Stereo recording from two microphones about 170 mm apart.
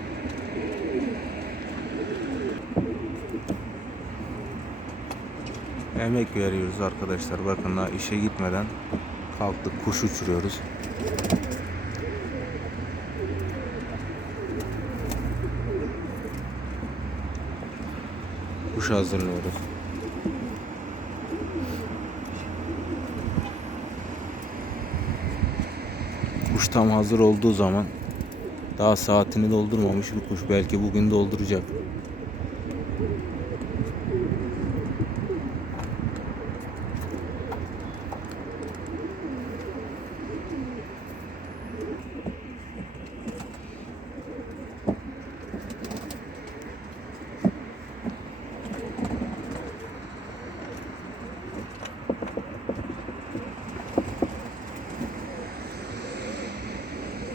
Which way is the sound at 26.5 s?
20° left (ahead or behind).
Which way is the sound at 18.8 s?
Centre (ahead or behind).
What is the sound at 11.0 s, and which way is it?
Bird, 50° right (ahead or behind).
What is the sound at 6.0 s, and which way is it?
Speech, 5° left (ahead or behind).